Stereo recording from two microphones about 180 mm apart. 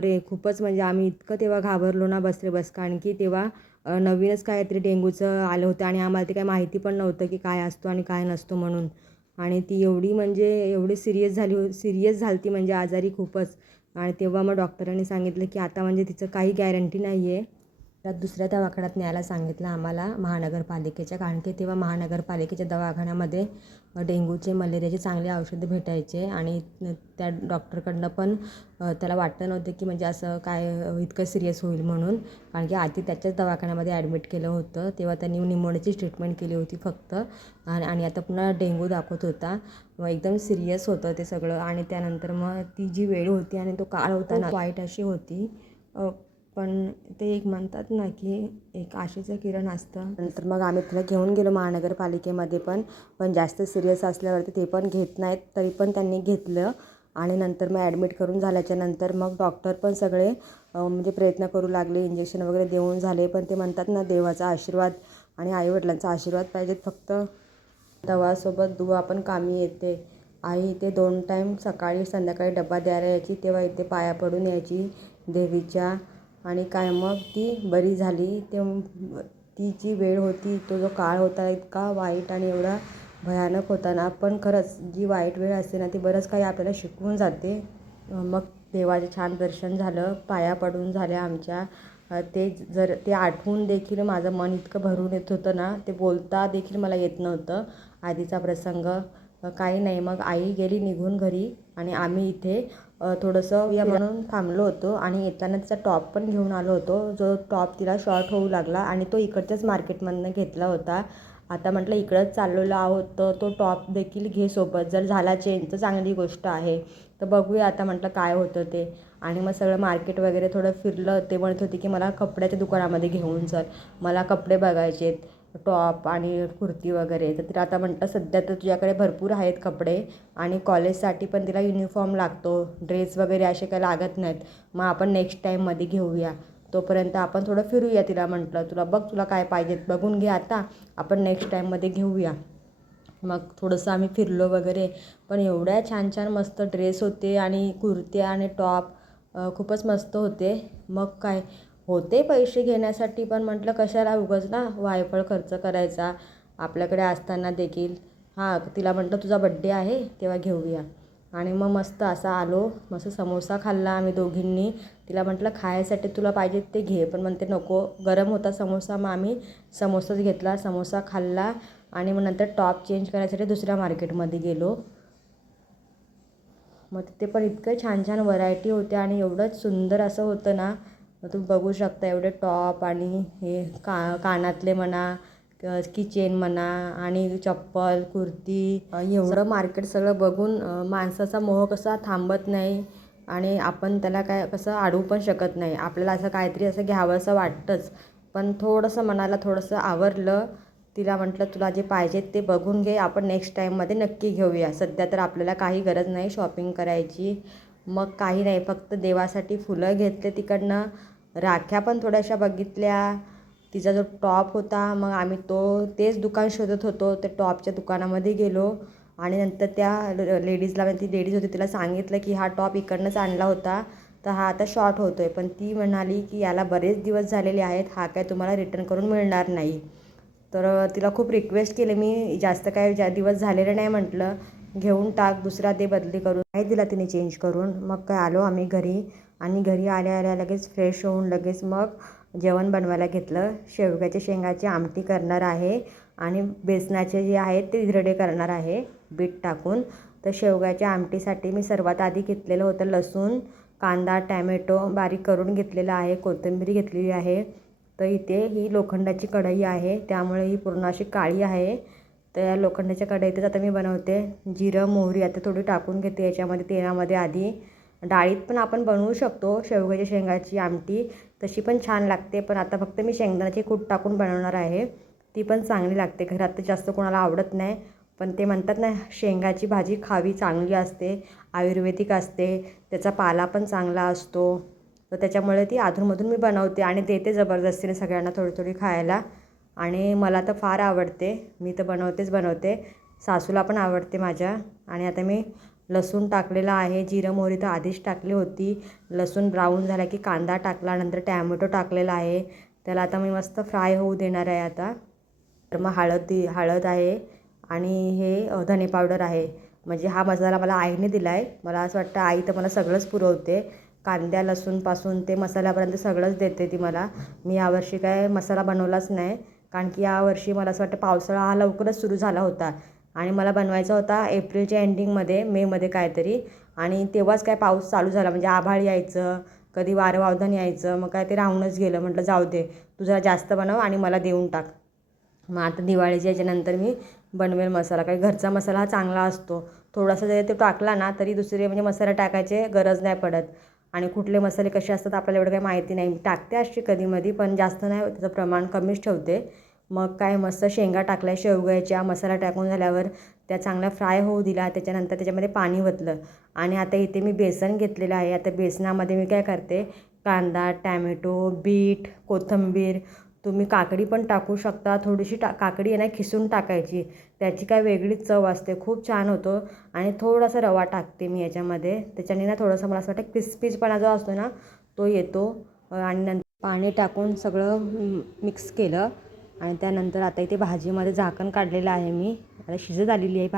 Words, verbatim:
रे खूपच म्हणजे आम्ही इतकं तेव्हा घाबरलो ना बस रे बस, कारण की तेव्हा नवीनच काहीतरी डेंग्यूचं आलं होतं आणि आम्हाला ते काही माहिती पण नव्हतं की काय असतो आणि काय नसतो म्हणून. आणि ती एवढी म्हणजे एवढी सिरियस झाली हो सिरियस झाली ती म्हणजे आजारी खूपच. आणि तेव्हा मग डॉक्टरांनी सांगितलं की आता म्हणजे तिचं काही गॅरंटी नाही आहे. त्यात दुसऱ्या दवाखान्यात न्यायला सांगितलं आम्हाला महानगरपालिकेच्या, कारण की तेव्हा महानगरपालिकेच्या दवाखान्यामध्ये डेंग्यूचे मलेरियाचे चांगले औषधं भेटायचे. आणि त्या डॉक्टरकडनं पण त्याला वाटतं नव्हतं की म्हणजे असं काय इतकं सिरियस होईल म्हणून, कारण की आधी त्याच्याच दवाखान्यामध्ये ॲडमिट केलं होतं. तेव्हा त्यांनी निमोनियाचीच ट्रीटमेंट केली होती फक्त, आणि आणि आता पुन्हा डेंग्यू दाखवत होता. मग एकदम सिरियस होतं ते सगळं. आणि त्यानंतर मग ती जी वेळ होती आणि तो काळ होता ना वाईट अशी होती. पण ते एक म्हणतात ना की एक आशेचं किरण असतं. नंतर मग आम्ही तिला घेऊन गेलो महानगरपालिकेमध्ये, पण पण जास्त सिरियस असल्यावरती ते पण घेत नाहीत, तरी पण त्यांनी घेतलं. आणि नंतर मग ॲडमिट करून झाल्याच्या नंतर मग डॉक्टर पण सगळे म्हणजे प्रयत्न करू लागले, इंजेक्शन वगैरे देऊन झाले. पण ते म्हणतात ना देवाचा आशीर्वाद आणि आईवडिलांचा आशीर्वाद पाहिजेत फक्त. दवासोबत दुवा पण कामी येते. आई इथे दोन टाईम सकाळी संध्याकाळी डबा द्यायला यायची, तेव्हा इथे पाया पडून यायची देवीच्या. आणि काय मग ती बरी झाली. ते ती जी वेळ होती, तो जो काळ होता इतका वाईट आणि एवढा भयानक होता ना. पण खरंच जी वाईट वेळ असते ना ती बरंच काही आपल्याला शिकवून जाते. मग देवाचे छान दर्शन झालं, पाया पडून झाल्या आमच्या. ते जर ते आठवून देखील माझं मन इतकं भरून येत होतं ना, ते बोलता देखील मला येत नव्हतं आधीचा प्रसंग. काही नाही, मग आई गेली निघून घरी आणि आम्ही इथे थोडंसं या म्हणून थांबलो होतो. आणि येताना तिचा टॉप पण घेऊन आलो होतो, जो टॉप तिला शॉर्ट होऊ लागला आणि तो इकडच्याच मार्केटमधनं घेतला होता. आता म्हटलं इकडंच चाललेलो आहोत तर तो टॉप देखील घे सोबत, जर झाला चेंज तर चांगली गोष्ट आहे. तर बघूया आता म्हटलं काय होतं ते. आणि मग सगळं मार्केट वगैरे थोडं फिरलं. ते म्हणत होते की मला कपड्याच्या दुकानामध्ये घेऊन चल, मला कपडे बघायचे आहेत, टॉप आणि कुर्ती वगैरे. तर तिला आता म्हटलं सध्या तर तुझ्याकडे भरपूर आहेत कपडे आणि कॉलेजसाठी पण तिला युनिफॉर्म लागतो, ड्रेस वगैरे असे काही लागत नाहीत, मग आपण नेक्स्ट टाईममध्ये घेऊया, तोपर्यंत आपण थोडं फिरूया. तिला म्हटलं तुला बघ तुला काय पाहिजेत बघून घे, आता आपण नेक्स्ट टाईममध्ये घेऊया. मग थोडंसं आम्ही फिरलो वगैरे. पण एवढ्या छान छान मस्त ड्रेस होते आणि कुर्त्या आणि टॉप खूपच मस्त होते. मग काय होते पैसे घेण्यासाठी, पण म्हटलं कशाला उगाच ना वायफळ खर्च करायचा आपल्याकडे असताना देखील. हां तिला म्हटलं तुझा बड्डे आहे तेव्हा घेऊया. आणि मग मस्त असा आलो, मस्त समोसा खाल्ला आम्ही दोघींनी. तिला म्हटलं खायसाठी तुला पाहिजे ते घे, पण म्हणते नको, गरम होता समोसा. मग आम्ही समोसाच घेतला, समोसा खाल्ला. आणि मग नंतर टॉप चेंज करायसाठी दुसऱ्या मार्केटमध्ये गेलो. मग तिथे पण इतकं छान छान व्हरायटी होत्या आणि एवढंच सुंदर असं होतं ना. तुम्ही बघू शकता एवढे टॉप आणि हे का कानातले म्हणा, किचेन म्हणा आणि चप्पल कुर्ती, एवढं मार्केट सगळं बघून माणसाचा मोह कसा थांबत नाही. आणि आपण त्याला काय कसं अडवू पण शकत नाही. आपल्याला असं काहीतरी असं घ्यावं असं वाटतंच. पण थोडंसं मनाला थोडंसं आवरलं. तिला म्हटलं तुला जे पाहिजे ते बघून घे, आपण नेक्स्ट टाईममध्ये नक्की घेऊया. सध्या तर आपल्याला काही गरज नाही शॉपिंग करायची. मग काही नाही, फक्त देवासाठी फुलं घेतले तिकडनं. राख्या पण थोड्याशा बघितल्या. तिचा जो टॉप होता मग आम्ही तो तेच दुकान शोधत होतो. ते टॉपच्या दुकानामध्ये गेलो आणि नंतर त्या लेडीजला, ती लेडीज होती तिला सांगितलं की हा टॉप इकडनंच आणला होता तर हा आता शॉर्ट होतो आहे. पण ती म्हणाली की याला बरेच दिवस झालेले आहेत, हा काय तुम्हाला रिटर्न करून मिळणार नाही. तर तिला खूप रिक्वेस्ट केली मी, जास्त काय ज्या दिवस झालेले नाही म्हटलं, घेऊन टाक, दुसरा दे बदली करून. काय दिला तिने चेंज करून. मग काय आलो आम्ही घरी आणि घरी आल्या आल्या लगेच फ्रेश होऊन लगेच मग जेवण बनवायला घेतलं. शेवग्याच्या शेंगाची आमटी करणार आहे आणि बेसनाचे जे आहेत ते धिरडे करणार आहे बीट टाकून. तर शेवग्याच्या आमटीसाठी मी सर्वात आधी घेतलेलं होतं लसूण, कांदा, टॅमॅटो बारीक करून घेतलेला आहे, कोथिंबीर घेतलेली आहे. तर इथे ही लोखंडाची कढई आहे त्यामुळे ही पूर्ण अशी काळी आहे. तर या लोखंडाच्या कढईतच आता मी बनवते. जिरं मोहरी आता थोडी टाकून घेते याच्यामध्ये तेलामध्ये आधी. डाळीत पण आपण बनवू शकतो शेवग्याच्या शेंगाची आमटी, तशी पण छान लागते. पण आता फक्त मी शेंगदाण्याची कूट टाकून बनवणार आहे, ती पण चांगली लागते. घरात तर जास्त कोणाला आवडत नाही, पण ते म्हणतात ना शेंगाची भाजी खावी, चांगली असते, आयुर्वेदिक असते, त्याचा पाला पण चांगला असतो. तर त्याच्यामुळे ती अधूनमधून मी बनवते आणि देते जबरदस्तीने सगळ्यांना थोडी थोडी खायला. आणि मला तर फार आवडते, मी तर बनवतेच बनवते, सासूला पण आवडते माझ्या. आणि आता मी लसूण टाकलेला आहे, जिरं मोहरी तर आधीच टाकली होती. लसूण ब्राऊन झाला की कांदा टाकला, नंतर टॅमॅटो टाकलेला आहे. त्याला आता मी मस्त फ्राय होऊ देणार आहे आता. तर मग हळद हळद आहे आणि हे धने पावडर आहे. म्हणजे हा मसाला मला आईने दिला आहे. मला असं वाटतं आई तर मला सगळंच पुरवते, कांद्या लसूणपासून ते मसाल्यापर्यंत सगळंच देते ती मला. मी यावर्षी काय मसाला बनवलाच नाही, कारण की यावर्षी मला असं वाटतं पावसाळा हा लवकरच सुरू झाला होता आणि मला बनवायचा होता एप्रिलच्या एंडिंगमध्ये, मेमध्ये काहीतरी. आणि तेव्हाच काय पाऊस चालू झाला, म्हणजे आभाळ यायचं, कधी वारं वावदान यायचं, मग काय ते राहूनच गेलं. म्हटलं जाऊ दे, तू जरा जास्त बनव आणि मला देऊन टाक. मग आता दिवाळीच्या याच्यानंतर मी बनवेल मसाला. काही घरचा मसाला हा चांगला असतो, थोडासा जरी तो टाकला ना तरी दुसरे म्हणजे मसाला टाकायचे गरज नाही पडत. आणि कुठले मसाले कसे असतात आपल्याला एवढं काही माहिती नाही. मी टाकते अशी कधीमधी, पण जास्त नाही, त्याचं प्रमाण कमीच ठेवते. मग काय मस्त शेंगा टाकल्या शेवग्याच्या, मसाला टाकून झाल्यावर त्या चांगल्या फ्राय होऊ दिला. त्याच्यानंतर त्याच्यामध्ये पाणी ओतलं आणि आता इथे मी बेसन घेतलेलं आहे. आता बेसनामध्ये मी काय करते, कांदा, टॅमॅटो, बीट, कोथिंबीर, तुम्ही काकडी पण टाकू शकता. थोडीशी टा काकडी आहे ना खिसून टाकायची, त्याची काय वेगळीच चव असते, खूप छान होतो. आणि थोडासा रवा टाकते मी याच्यामध्ये, त्याच्याने ना थोडंसं मला असं वाटतं क्रिस्पीजपणा जो असतो ना तो येतो. आणि नंतर पाणी टाकून सगळं मिक्स केलं आणि त्यानंतर आता इथे भाजीमध्ये झाकण काढलेलं आहे मी. आता शिजत आलेली आहे.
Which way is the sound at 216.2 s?
5° right (ahead or behind).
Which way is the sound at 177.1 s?
5° right (ahead or behind).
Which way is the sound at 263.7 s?
5° right (ahead or behind).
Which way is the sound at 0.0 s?
15° right (ahead or behind).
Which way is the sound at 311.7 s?
10° right (ahead or behind).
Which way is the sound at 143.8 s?
5° right (ahead or behind).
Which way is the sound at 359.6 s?
5° right (ahead or behind).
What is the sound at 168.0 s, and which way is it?
A woman's voice, 5° right (ahead or behind).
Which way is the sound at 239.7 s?
10° right (ahead or behind).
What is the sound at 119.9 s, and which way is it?
Speech, 10° right (ahead or behind).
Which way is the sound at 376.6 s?
20° right (ahead or behind).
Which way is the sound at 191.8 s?
5° right (ahead or behind).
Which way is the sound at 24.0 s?
20° right (ahead or behind).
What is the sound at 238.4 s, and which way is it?
A woman's voice, 10° right (ahead or behind).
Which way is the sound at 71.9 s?
15° right (ahead or behind).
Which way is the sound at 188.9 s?
15° right (ahead or behind).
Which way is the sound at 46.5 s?
15° right (ahead or behind).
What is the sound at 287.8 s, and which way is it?
A woman's voice, centre (ahead or behind).